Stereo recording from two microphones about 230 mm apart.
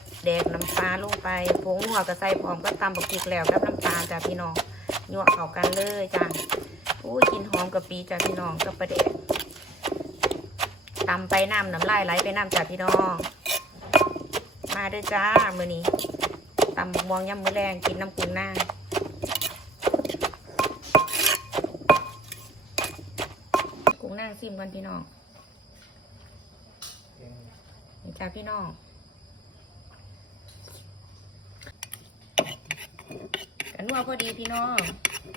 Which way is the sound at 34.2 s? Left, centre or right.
Centre.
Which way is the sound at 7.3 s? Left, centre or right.
Centre.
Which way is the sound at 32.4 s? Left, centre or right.
Centre.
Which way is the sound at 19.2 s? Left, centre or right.
Centre.